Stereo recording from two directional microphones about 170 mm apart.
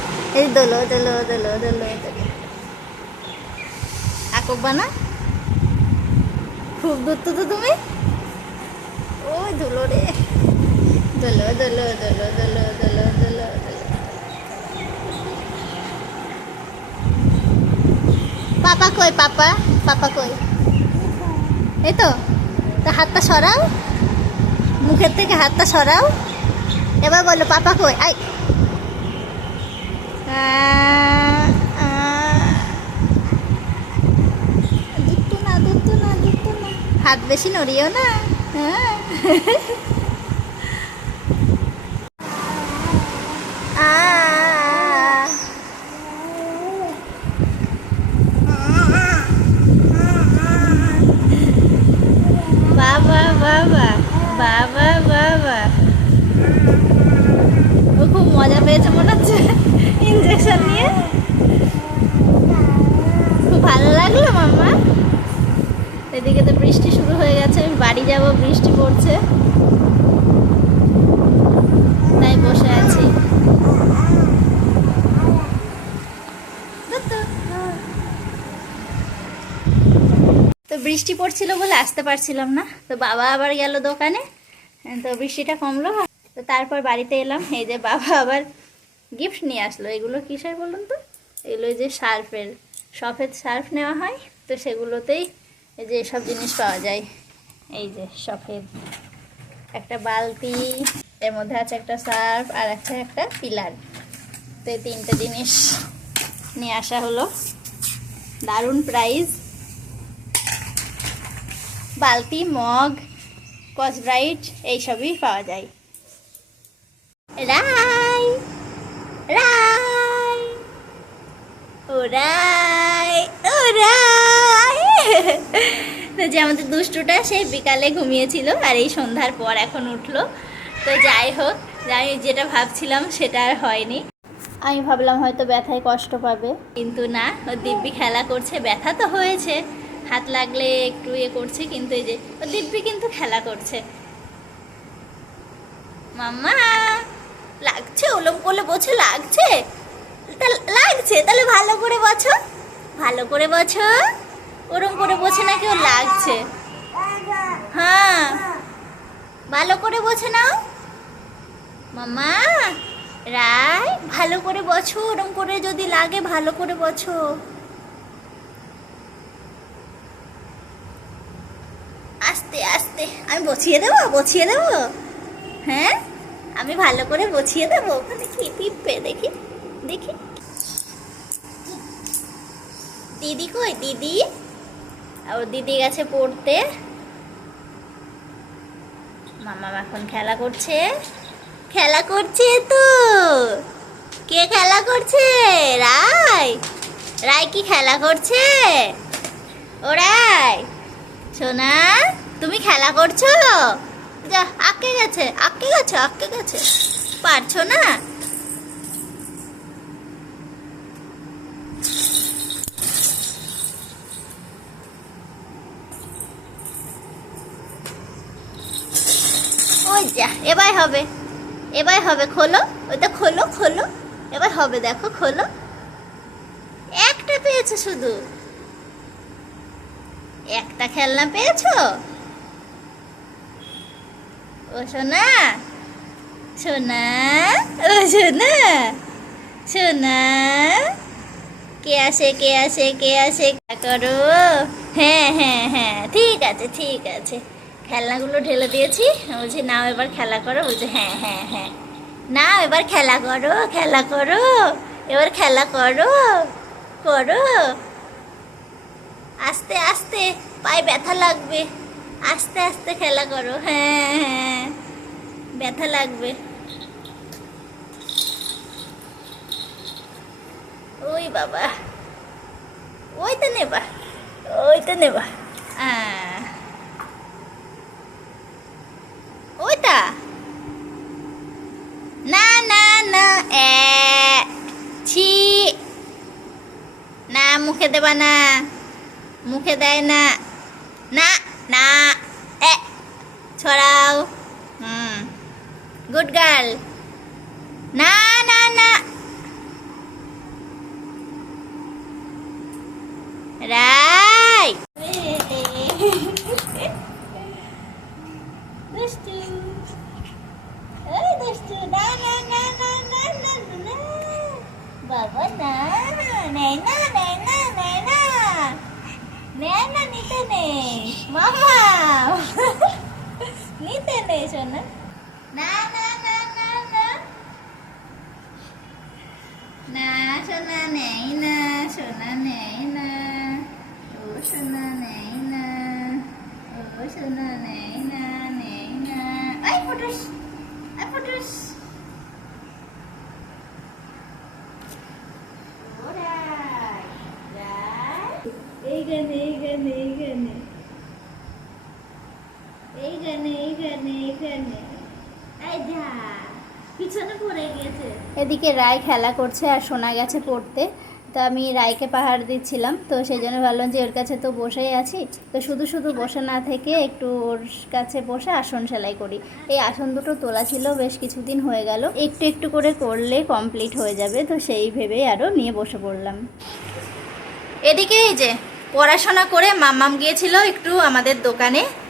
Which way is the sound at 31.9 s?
20° left (ahead or behind).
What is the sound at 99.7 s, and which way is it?
Speech, 5° left (ahead or behind).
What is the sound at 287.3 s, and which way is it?
A child's voice, 5° left (ahead or behind).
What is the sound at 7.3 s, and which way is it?
Speech, 10° left (ahead or behind).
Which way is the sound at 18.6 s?
25° left (ahead or behind).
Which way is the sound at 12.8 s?
25° left (ahead or behind).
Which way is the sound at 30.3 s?
20° left (ahead or behind).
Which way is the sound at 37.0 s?
20° left (ahead or behind).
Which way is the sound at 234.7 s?
5° left (ahead or behind).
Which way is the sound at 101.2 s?
Centre (ahead or behind).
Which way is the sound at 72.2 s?
Centre (ahead or behind).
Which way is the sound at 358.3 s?
15° left (ahead or behind).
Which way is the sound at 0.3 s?
15° left (ahead or behind).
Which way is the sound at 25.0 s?
15° left (ahead or behind).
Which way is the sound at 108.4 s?
Centre (ahead or behind).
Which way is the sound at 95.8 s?
Centre (ahead or behind).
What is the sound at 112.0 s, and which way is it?
Speech, 5° left (ahead or behind).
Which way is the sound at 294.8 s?
5° left (ahead or behind).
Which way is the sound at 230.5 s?
Centre (ahead or behind).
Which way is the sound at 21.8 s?
20° left (ahead or behind).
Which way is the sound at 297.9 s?
5° left (ahead or behind).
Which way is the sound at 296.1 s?
5° left (ahead or behind).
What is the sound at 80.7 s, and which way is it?
Speech, 5° left (ahead or behind).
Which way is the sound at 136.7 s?
Centre (ahead or behind).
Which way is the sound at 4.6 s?
15° left (ahead or behind).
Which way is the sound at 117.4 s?
Centre (ahead or behind).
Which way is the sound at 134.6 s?
20° left (ahead or behind).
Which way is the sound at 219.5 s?
10° left (ahead or behind).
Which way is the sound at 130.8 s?
Centre (ahead or behind).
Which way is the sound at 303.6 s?
5° left (ahead or behind).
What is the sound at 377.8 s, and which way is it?
A woman's voice, 5° left (ahead or behind).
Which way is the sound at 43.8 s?
15° left (ahead or behind).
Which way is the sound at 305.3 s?
40° right (ahead or behind).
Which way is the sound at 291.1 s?
Centre (ahead or behind).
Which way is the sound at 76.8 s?
10° left (ahead or behind).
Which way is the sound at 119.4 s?
Centre (ahead or behind).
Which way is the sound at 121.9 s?
Centre (ahead or behind).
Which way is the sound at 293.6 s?
Centre (ahead or behind).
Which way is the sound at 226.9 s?
5° left (ahead or behind).